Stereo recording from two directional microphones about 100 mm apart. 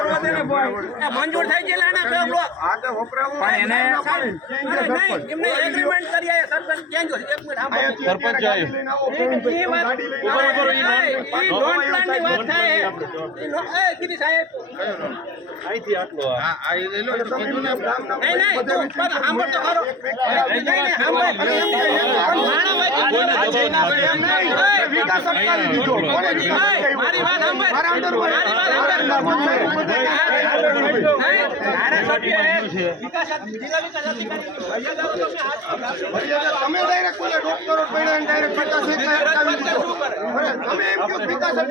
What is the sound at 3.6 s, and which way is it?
A man's voice, 20° right (ahead or behind).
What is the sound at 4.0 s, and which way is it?
A man's voice, 40° right (ahead or behind).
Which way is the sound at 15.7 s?
45° right (ahead or behind).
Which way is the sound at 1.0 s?
35° right (ahead or behind).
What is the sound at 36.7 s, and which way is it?
A man's voice, 45° right (ahead or behind).